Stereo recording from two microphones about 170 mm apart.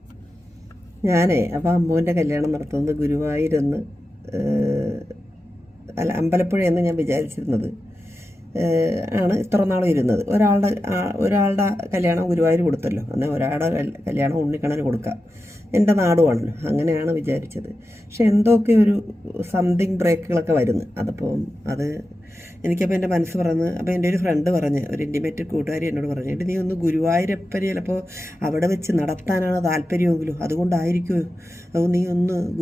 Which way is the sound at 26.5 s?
15° right (ahead or behind).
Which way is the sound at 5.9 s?
15° right (ahead or behind).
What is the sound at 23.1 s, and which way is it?
Speech, 15° right (ahead or behind).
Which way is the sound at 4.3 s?
15° right (ahead or behind).